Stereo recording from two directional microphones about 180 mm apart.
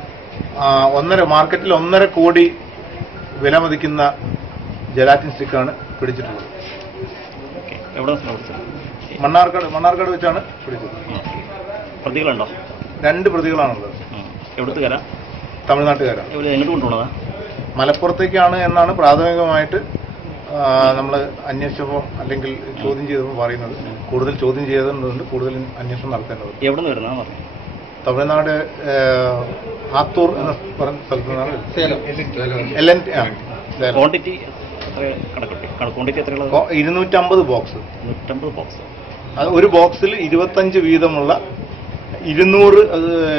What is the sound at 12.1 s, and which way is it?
Speech, 40° right (ahead or behind).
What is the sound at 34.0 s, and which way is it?
Speech, 40° right (ahead or behind).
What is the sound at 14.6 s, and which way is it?
Speech, 40° right (ahead or behind).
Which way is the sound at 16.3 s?
40° right (ahead or behind).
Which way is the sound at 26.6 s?
40° right (ahead or behind).